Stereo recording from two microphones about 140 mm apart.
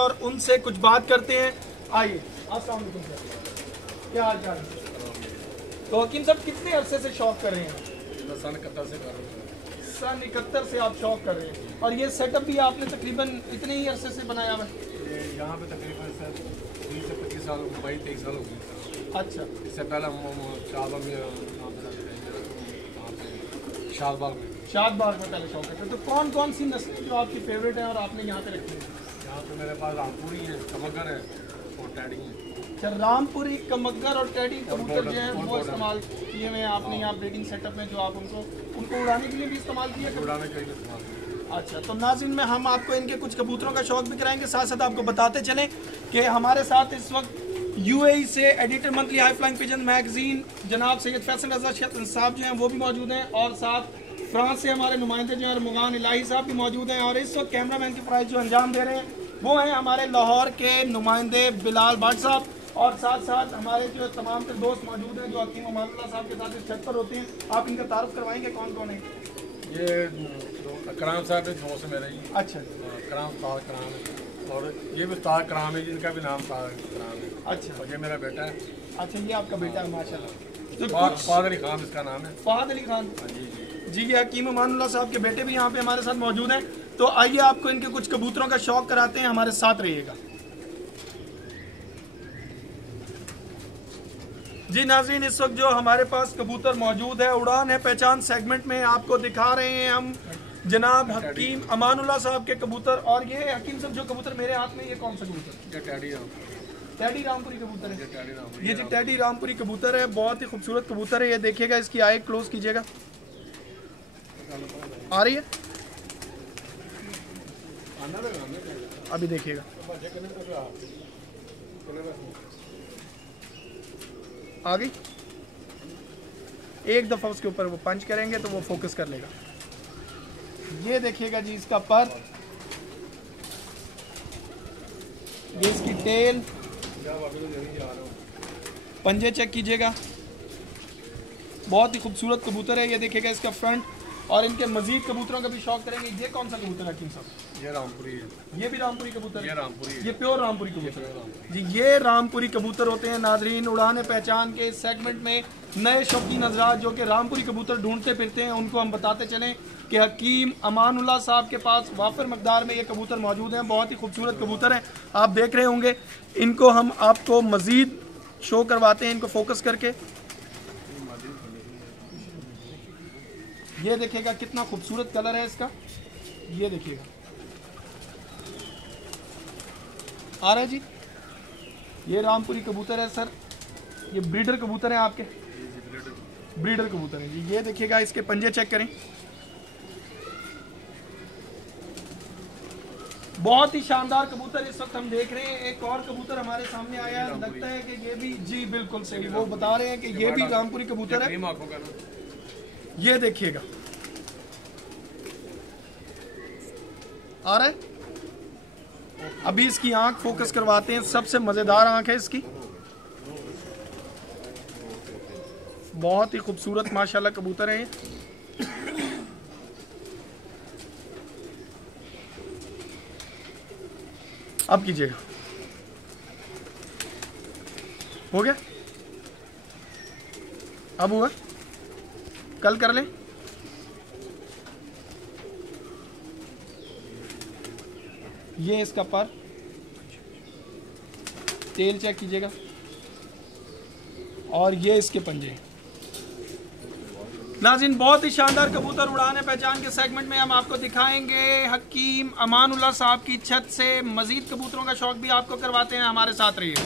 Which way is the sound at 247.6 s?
20° left (ahead or behind).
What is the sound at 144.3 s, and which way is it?
Speech, 30° left (ahead or behind).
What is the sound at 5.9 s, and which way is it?
Speech, 30° left (ahead or behind).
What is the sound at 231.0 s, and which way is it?
Speech, 20° left (ahead or behind).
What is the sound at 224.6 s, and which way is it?
Speech, 15° left (ahead or behind).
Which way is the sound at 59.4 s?
30° left (ahead or behind).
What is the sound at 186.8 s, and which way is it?
Speech, 20° left (ahead or behind).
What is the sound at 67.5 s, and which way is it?
Speech, 35° left (ahead or behind).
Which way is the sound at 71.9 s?
25° left (ahead or behind).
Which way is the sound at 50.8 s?
40° left (ahead or behind).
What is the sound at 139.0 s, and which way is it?
Speech, 45° left (ahead or behind).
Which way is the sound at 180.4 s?
35° left (ahead or behind).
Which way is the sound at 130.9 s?
30° left (ahead or behind).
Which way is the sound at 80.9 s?
40° left (ahead or behind).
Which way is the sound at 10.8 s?
30° left (ahead or behind).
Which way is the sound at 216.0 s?
10° left (ahead or behind).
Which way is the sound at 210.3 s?
20° left (ahead or behind).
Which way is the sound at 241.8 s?
40° left (ahead or behind).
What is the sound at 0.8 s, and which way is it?
Speech, 20° left (ahead or behind).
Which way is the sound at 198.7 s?
30° left (ahead or behind).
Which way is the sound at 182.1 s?
30° left (ahead or behind).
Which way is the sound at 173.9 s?
30° left (ahead or behind).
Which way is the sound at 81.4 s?
30° left (ahead or behind).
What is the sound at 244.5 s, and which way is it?
Speech, 40° left (ahead or behind).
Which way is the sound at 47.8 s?
35° left (ahead or behind).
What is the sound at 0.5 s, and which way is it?
Speech, 35° left (ahead or behind).